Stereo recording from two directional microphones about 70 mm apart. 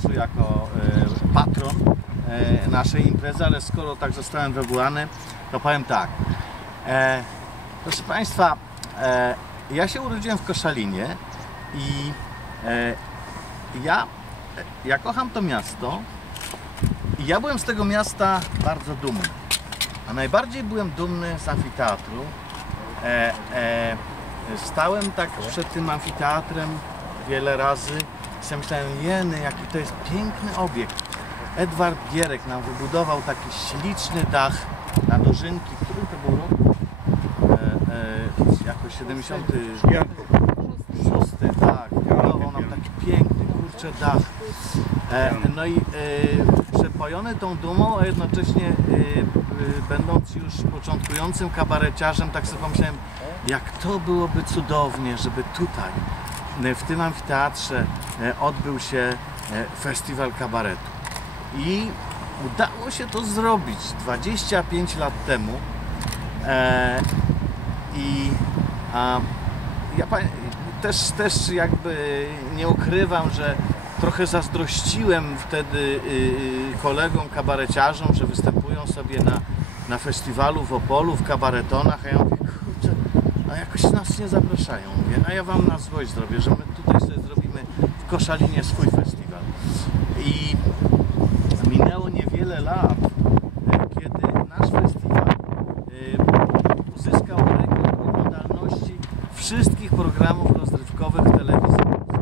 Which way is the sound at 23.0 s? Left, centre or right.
Centre.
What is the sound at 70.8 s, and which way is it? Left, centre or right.
Speech, centre.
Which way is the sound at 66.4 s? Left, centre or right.
Centre.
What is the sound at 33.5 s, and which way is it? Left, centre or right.
Speech, centre.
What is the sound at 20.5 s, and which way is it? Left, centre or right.
Speech, centre.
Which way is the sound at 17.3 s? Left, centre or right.
Centre.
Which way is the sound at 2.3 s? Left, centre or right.
Centre.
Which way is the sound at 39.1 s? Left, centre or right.
Centre.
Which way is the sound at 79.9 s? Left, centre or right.
Centre.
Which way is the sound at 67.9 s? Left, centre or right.
Centre.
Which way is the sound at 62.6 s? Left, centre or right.
Centre.